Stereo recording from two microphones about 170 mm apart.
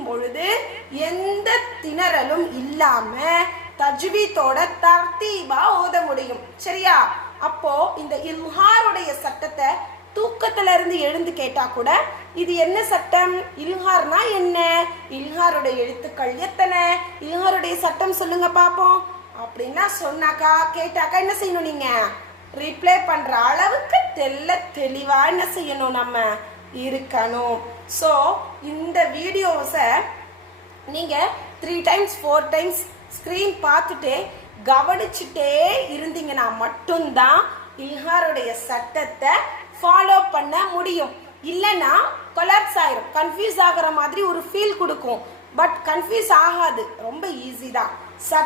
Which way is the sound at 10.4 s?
55° right (ahead or behind).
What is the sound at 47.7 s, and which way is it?
A woman's voice, 50° right (ahead or behind).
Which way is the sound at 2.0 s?
60° right (ahead or behind).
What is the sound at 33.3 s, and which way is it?
A woman's voice, 55° right (ahead or behind).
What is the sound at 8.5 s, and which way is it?
A woman's voice, 55° right (ahead or behind).